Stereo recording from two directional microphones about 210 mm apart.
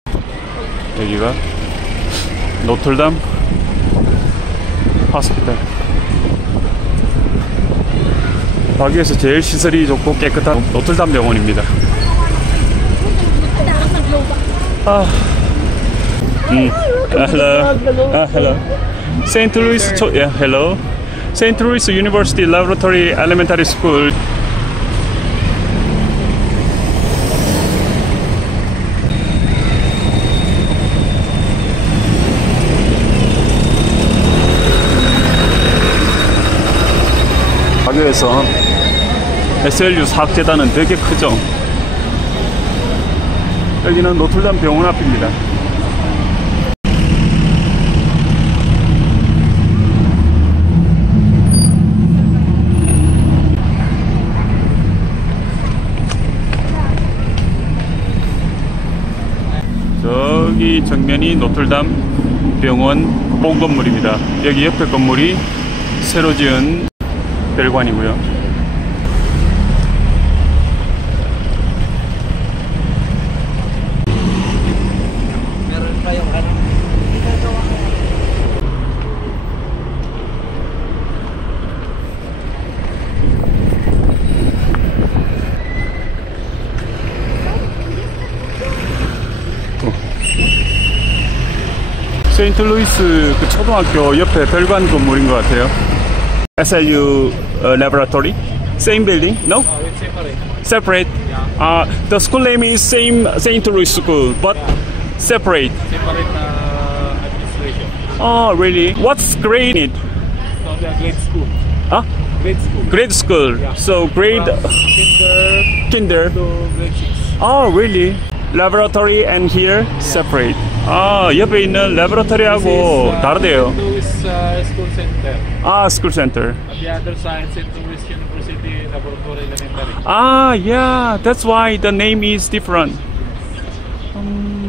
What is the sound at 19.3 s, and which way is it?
Speech, 5° left (ahead or behind).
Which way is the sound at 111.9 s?
5° right (ahead or behind).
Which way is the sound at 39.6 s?
Centre (ahead or behind).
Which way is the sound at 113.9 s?
10° right (ahead or behind).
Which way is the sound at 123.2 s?
5° right (ahead or behind).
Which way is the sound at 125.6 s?
15° right (ahead or behind).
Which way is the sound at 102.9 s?
25° right (ahead or behind).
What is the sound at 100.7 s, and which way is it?
Speech, 5° right (ahead or behind).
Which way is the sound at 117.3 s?
15° right (ahead or behind).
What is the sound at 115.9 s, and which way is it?
Speech, 20° right (ahead or behind).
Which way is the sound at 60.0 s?
5° left (ahead or behind).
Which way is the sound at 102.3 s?
15° right (ahead or behind).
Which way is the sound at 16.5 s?
5° left (ahead or behind).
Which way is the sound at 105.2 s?
5° right (ahead or behind).